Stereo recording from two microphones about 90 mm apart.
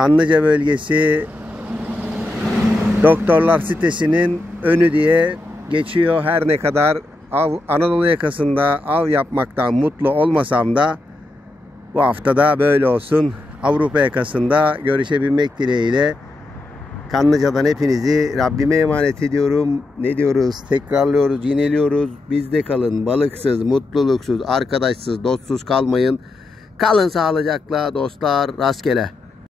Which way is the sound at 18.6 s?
35° right (ahead or behind).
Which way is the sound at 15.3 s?
55° right (ahead or behind).